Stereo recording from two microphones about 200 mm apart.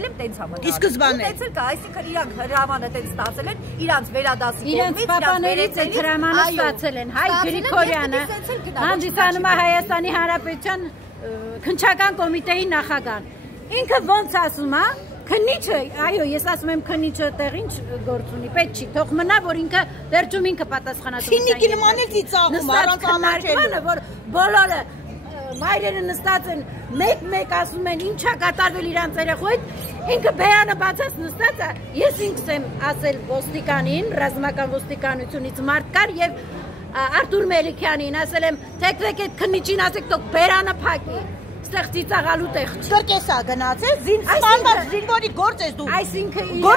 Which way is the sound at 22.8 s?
20° left (ahead or behind).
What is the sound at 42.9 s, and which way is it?
A woman's voice, 20° left (ahead or behind).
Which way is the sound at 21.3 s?
40° left (ahead or behind).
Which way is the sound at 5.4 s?
10° right (ahead or behind).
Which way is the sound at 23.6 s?
15° right (ahead or behind).